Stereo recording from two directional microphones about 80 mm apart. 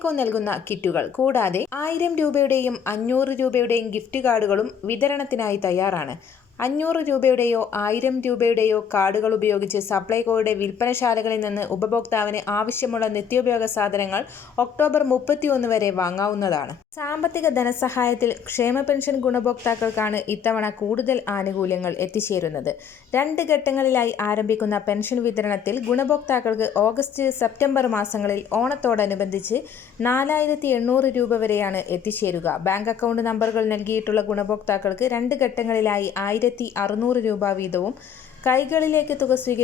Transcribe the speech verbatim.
നൽകുന്ന കിറ്റുകൾ കൂടാതെ ആയിരം രൂപയുടെയും അഞ്ഞൂറ് രൂപയുടെയും ഗിഫ്റ്റ് കാർഡുകളും വിതരണത്തിനായി തയ്യാറാണ്. അഞ്ഞൂറ് രൂപയുടെയോ ആയിരം രൂപയുടെയോ കാർഡുകൾ ഉപയോഗിച്ച് സപ്ലൈകോയുടെ വിൽപ്പനശാലകളിൽ നിന്ന് ഉപഭോക്താവിന് ആവശ്യമുള്ള നിത്യോപയോഗ സാധനങ്ങൾ ഒക്ടോബർ മുപ്പത്തി ഒന്ന് വരെ വാങ്ങാവുന്നതാണ്. സാമ്പത്തിക ധനസഹായത്തിൽ ക്ഷേമ പെൻഷൻ ഗുണഭോക്താക്കൾക്കാണ് ഇത്തവണ കൂടുതൽ ആനുകൂല്യങ്ങൾ എത്തിച്ചേരുന്നത്. രണ്ട് ഘട്ടങ്ങളിലായി ആരംഭിക്കുന്ന പെൻഷൻ വിതരണത്തിൽ ഗുണഭോക്താക്കൾക്ക് ഓഗസ്റ്റ് സെപ്റ്റംബർ മാസങ്ങളിൽ ഓണത്തോടനുബന്ധിച്ച് നാലായിരത്തി എണ്ണൂറ് രൂപ വരെയാണ് എത്തിച്ചേരുക. ബാങ്ക് അക്കൗണ്ട് നമ്പറുകൾ നൽകിയിട്ടുള്ള ഗുണഭോക്താക്കൾക്ക് രണ്ട് ഘട്ടങ്ങളിലായി ആയിരത്തി അറുന്നൂറ് രൂപ വീതവും കൈകളിലേക്ക് തുക സ്വീകരിക്കും.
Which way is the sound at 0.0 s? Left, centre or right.
Left.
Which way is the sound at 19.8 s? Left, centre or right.
Left.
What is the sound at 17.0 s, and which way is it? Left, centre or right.
A woman's voice, left.